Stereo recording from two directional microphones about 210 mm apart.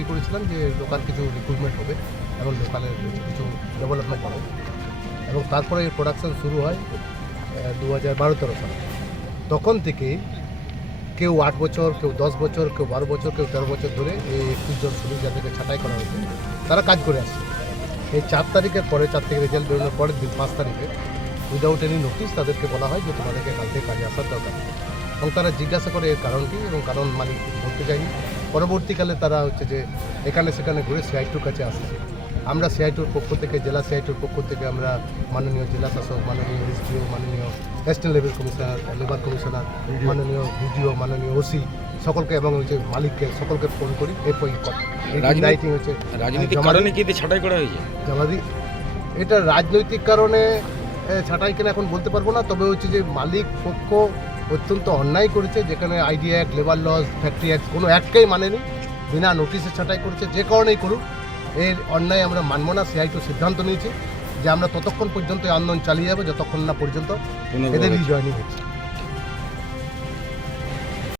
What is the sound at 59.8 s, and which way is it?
Speech, 20° left (ahead or behind).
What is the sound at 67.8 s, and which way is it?
Speech, 20° left (ahead or behind).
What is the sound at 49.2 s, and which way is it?
Speech, 20° left (ahead or behind).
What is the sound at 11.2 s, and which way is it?
Speech, 25° left (ahead or behind).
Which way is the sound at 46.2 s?
40° left (ahead or behind).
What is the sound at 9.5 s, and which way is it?
Speech, 25° left (ahead or behind).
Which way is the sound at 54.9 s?
20° left (ahead or behind).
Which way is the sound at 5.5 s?
20° left (ahead or behind).